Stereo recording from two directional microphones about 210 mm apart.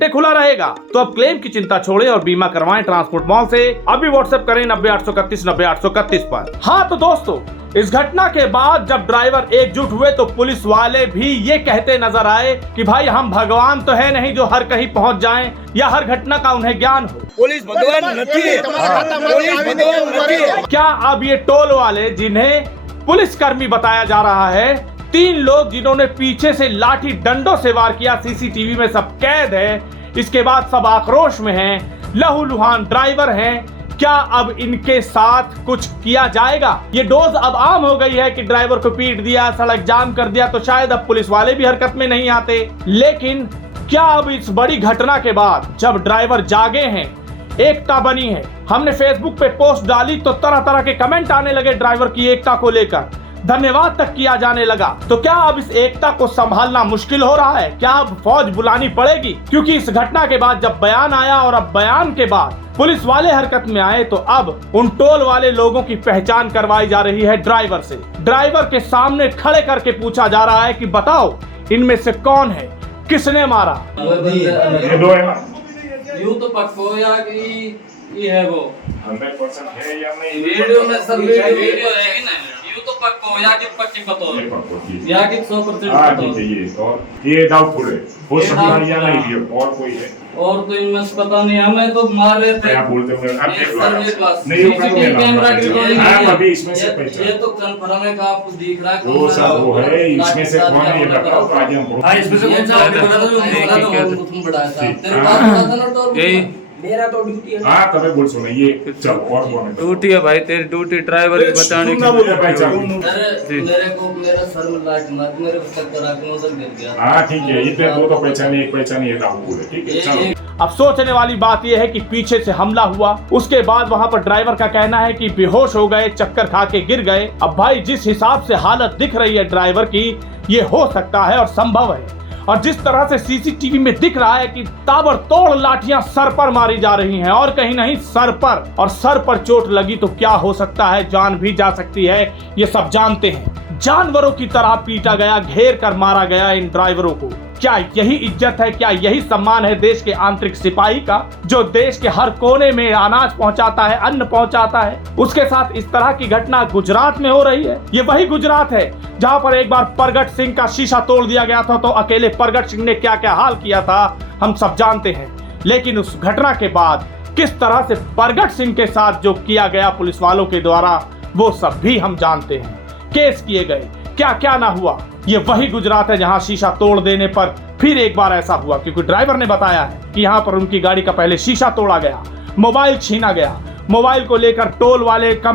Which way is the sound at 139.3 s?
20° left (ahead or behind).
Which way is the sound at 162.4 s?
20° left (ahead or behind).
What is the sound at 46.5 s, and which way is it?
Speech, 25° left (ahead or behind).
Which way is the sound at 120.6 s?
20° left (ahead or behind).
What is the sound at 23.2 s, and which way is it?
Speech, 20° left (ahead or behind).